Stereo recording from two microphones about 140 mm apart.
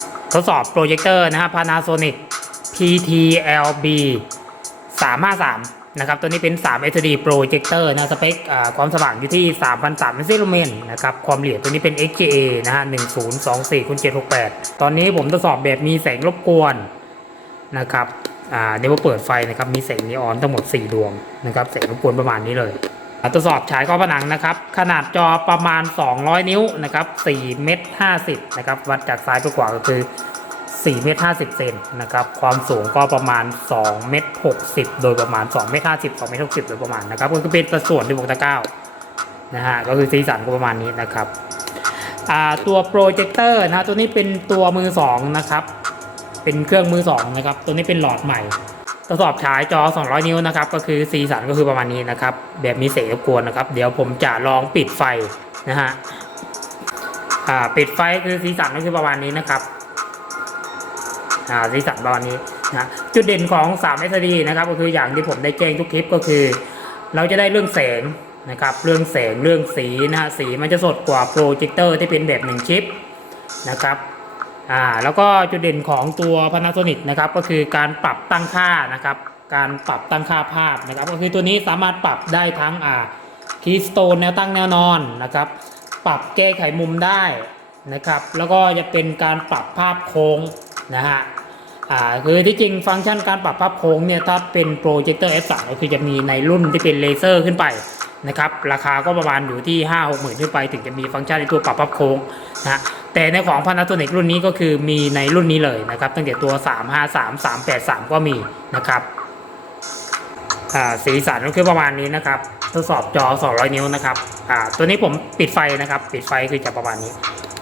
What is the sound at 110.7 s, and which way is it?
A man's voice, centre (ahead or behind).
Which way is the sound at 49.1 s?
10° left (ahead or behind).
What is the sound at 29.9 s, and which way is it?
Speech, 35° right (ahead or behind).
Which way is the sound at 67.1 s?
15° left (ahead or behind).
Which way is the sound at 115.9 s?
Centre (ahead or behind).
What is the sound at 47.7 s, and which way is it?
Speech, 75° right (ahead or behind).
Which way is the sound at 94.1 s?
25° right (ahead or behind).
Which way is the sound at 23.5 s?
5° right (ahead or behind).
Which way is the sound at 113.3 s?
5° right (ahead or behind).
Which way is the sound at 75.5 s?
15° right (ahead or behind).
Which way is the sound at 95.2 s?
45° right (ahead or behind).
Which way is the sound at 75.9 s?
45° right (ahead or behind).